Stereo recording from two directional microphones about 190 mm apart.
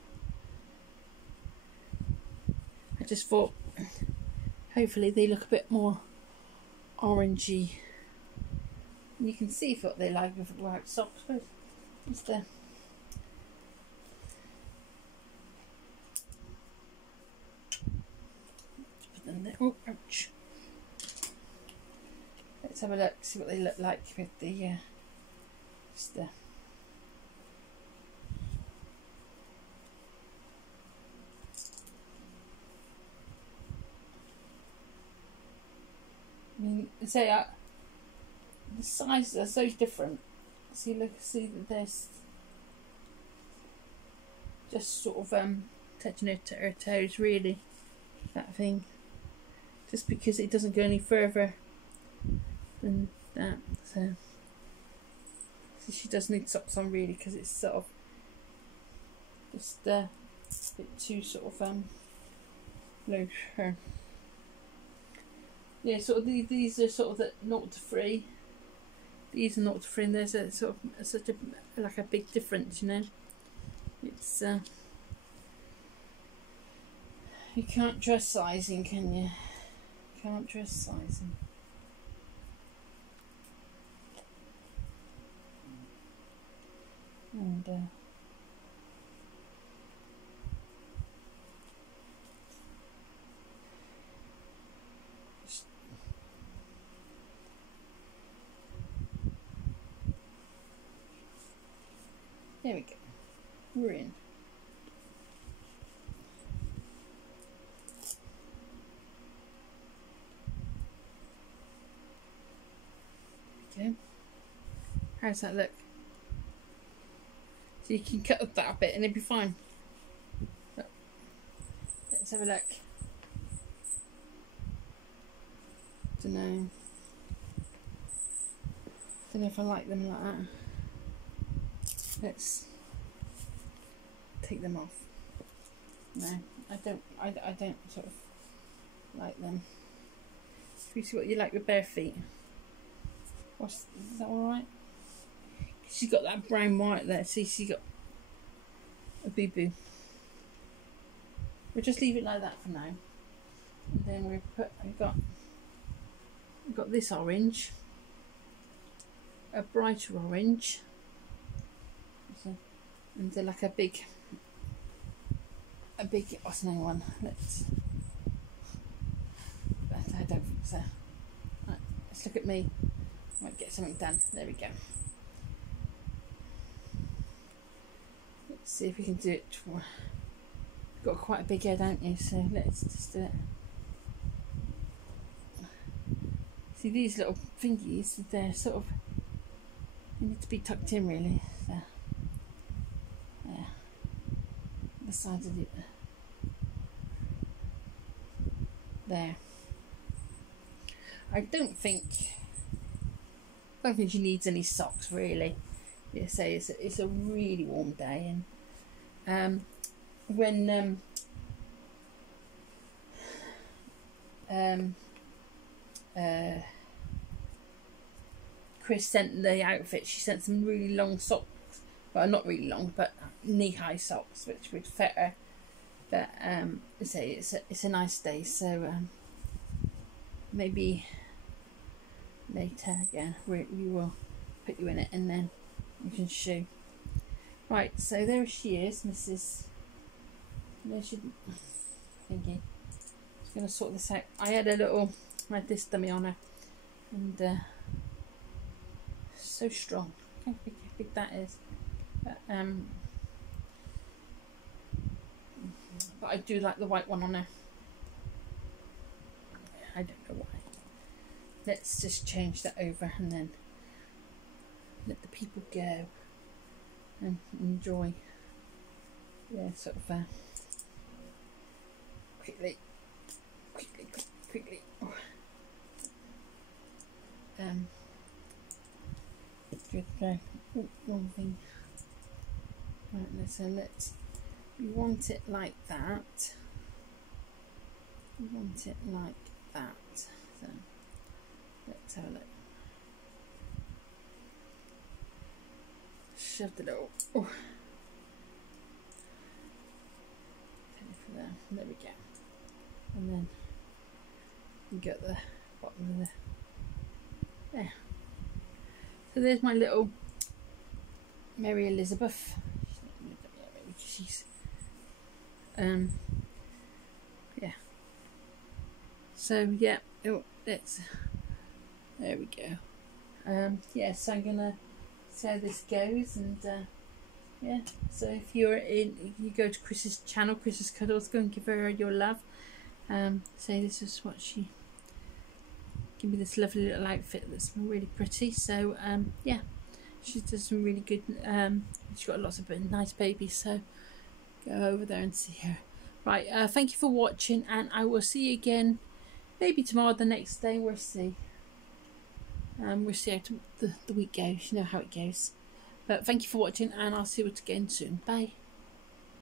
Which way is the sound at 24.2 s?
60° right (ahead or behind).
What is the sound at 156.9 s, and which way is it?
Speech, 65° right (ahead or behind).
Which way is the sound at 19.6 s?
50° right (ahead or behind).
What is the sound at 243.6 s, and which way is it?
Speech, 60° right (ahead or behind).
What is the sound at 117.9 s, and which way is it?
A woman's voice, 50° right (ahead or behind).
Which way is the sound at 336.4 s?
55° right (ahead or behind).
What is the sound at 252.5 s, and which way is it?
Speech, 60° right (ahead or behind).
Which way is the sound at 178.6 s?
65° right (ahead or behind).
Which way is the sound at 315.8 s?
60° right (ahead or behind).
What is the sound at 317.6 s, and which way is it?
Speech, 60° right (ahead or behind).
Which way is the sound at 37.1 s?
60° right (ahead or behind).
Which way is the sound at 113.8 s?
60° right (ahead or behind).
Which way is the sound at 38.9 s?
60° right (ahead or behind).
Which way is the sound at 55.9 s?
60° right (ahead or behind).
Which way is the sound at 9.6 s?
60° right (ahead or behind).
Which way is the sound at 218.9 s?
65° right (ahead or behind).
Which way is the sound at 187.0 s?
55° right (ahead or behind).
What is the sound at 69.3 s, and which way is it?
Speech, 55° right (ahead or behind).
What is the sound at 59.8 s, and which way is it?
Speech, 60° right (ahead or behind).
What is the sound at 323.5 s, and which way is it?
Speech, 60° right (ahead or behind).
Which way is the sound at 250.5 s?
55° right (ahead or behind).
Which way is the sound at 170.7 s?
55° right (ahead or behind).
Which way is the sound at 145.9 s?
55° right (ahead or behind).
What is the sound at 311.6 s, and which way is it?
Speech, 55° right (ahead or behind).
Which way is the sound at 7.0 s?
40° right (ahead or behind).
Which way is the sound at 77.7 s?
60° right (ahead or behind).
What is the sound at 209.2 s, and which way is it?
A woman's voice, 65° right (ahead or behind).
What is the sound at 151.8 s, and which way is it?
Speech, 60° right (ahead or behind).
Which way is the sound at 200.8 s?
60° right (ahead or behind).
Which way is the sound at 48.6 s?
40° right (ahead or behind).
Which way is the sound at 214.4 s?
65° right (ahead or behind).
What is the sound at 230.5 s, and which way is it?
Speech, 60° right (ahead or behind).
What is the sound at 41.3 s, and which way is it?
Speech, 55° right (ahead or behind).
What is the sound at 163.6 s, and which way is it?
Speech, 65° right (ahead or behind).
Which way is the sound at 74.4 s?
60° right (ahead or behind).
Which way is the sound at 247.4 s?
65° right (ahead or behind).